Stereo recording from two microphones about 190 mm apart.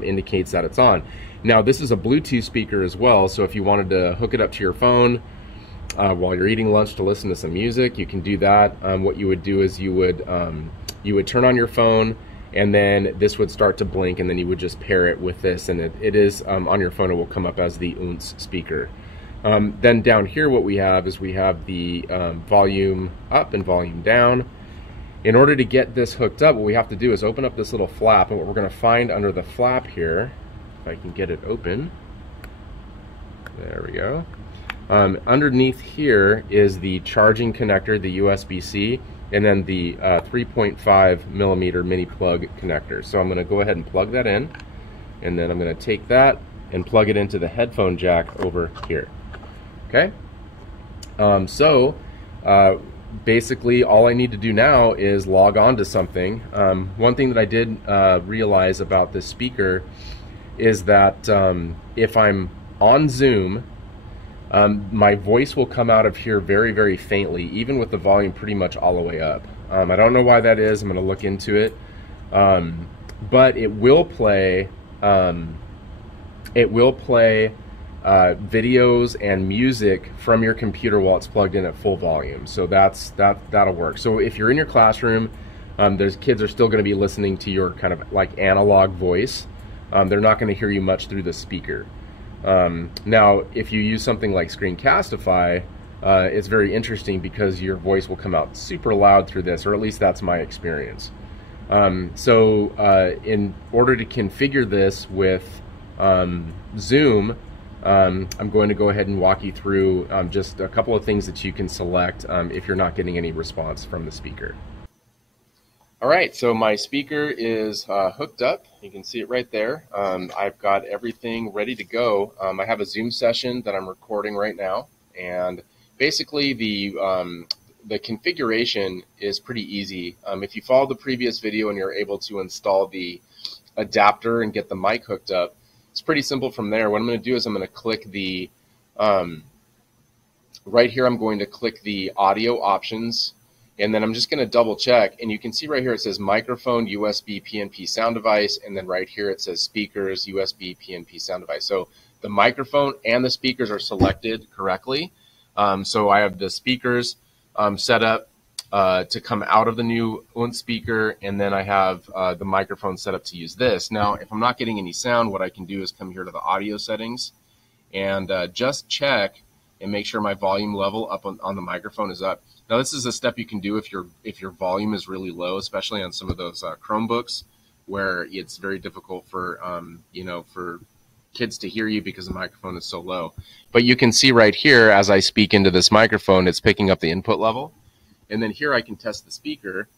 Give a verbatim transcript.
indicates that it's on. Now this is a Bluetooth speaker as well, so if you wanted to hook it up to your phone uh, while you're eating lunch to listen to some music, you can do that. Um, what you would do is you would um, you would turn on your phone, and then this would start to blink, and then you would just pair it with this, and it, it is um, on your phone. It will come up as the Ounce speaker. Um, then down here what we have is we have the um, volume up and volume down. In order to get this hooked up, what we have to do is open up this little flap, and what we're going to find under the flap here, if I can get it open, there we go. Um, underneath here is the charging connector, the U S B C, and then the uh, three point five millimeter mini plug connector. So I'm going to go ahead and plug that in, and then I'm going to take that and plug it into the headphone jack over here. Okay, um, so uh, basically all I need to do now is log on to something. Um, one thing that I did uh, realize about this speaker is that um, if I'm on Zoom, um, my voice will come out of here very, very faintly, even with the volume pretty much all the way up. Um, I don't know why that is. I'm going to look into it, um, but it will play. Um, it will play. Uh, videos and music from your computer while it's plugged in at full volume. So that's that that'll work. So if you're in your classroom, um, there's kids are still going to be listening to your kind of like analog voice. Um, they're not going to hear you much through the speaker. Um, now if you use something like Screencastify, uh, it's very interesting because your voice will come out super loud through this, or at least that's my experience. Um, so uh, in order to configure this with um, Zoom, Um, I'm going to go ahead and walk you through um, just a couple of things that you can select um, if you're not getting any response from the speaker. All right, so my speaker is uh, hooked up. You can see it right there. Um, I've got everything ready to go. Um, I have a Zoom session that I'm recording right now, and basically the um, the configuration is pretty easy. Um, if you follow the previous video and you're able to install the adapter and get the mic hooked up, it's pretty simple from there. What I'm going to do is I'm going to click the, um, right here I'm going to click the audio options, and then I'm just going to double check, and you can see right here it says microphone, U S B, P N P sound device, and then right here it says speakers, U S B, P N P sound device. So the microphone and the speakers are selected correctly. Um, so I have the speakers um, set up uh, to come out of the new Ounce speaker, and then I have uh, the microphone set up to use this. Now, if I'm not getting any sound, what I can do is come here to the audio settings and uh, just check and make sure my volume level up on, on the microphone is up. Now, this is a step you can do if your if your volume is really low, especially on some of those uh, Chromebooks where it's very difficult for um, you know for kids to hear you because the microphone is so low. But you can see right here as I speak into this microphone, it's picking up the input level. And then here I can test the speaker.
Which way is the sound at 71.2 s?
65° left (ahead or behind).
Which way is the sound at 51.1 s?
55° left (ahead or behind).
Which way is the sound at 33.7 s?
65° left (ahead or behind).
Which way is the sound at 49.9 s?
70° left (ahead or behind).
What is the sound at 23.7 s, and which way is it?
Speech, 55° left (ahead or behind).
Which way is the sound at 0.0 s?
60° left (ahead or behind).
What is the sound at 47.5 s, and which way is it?
Speech, 45° left (ahead or behind).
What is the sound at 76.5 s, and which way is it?
Speech, 55° left (ahead or behind).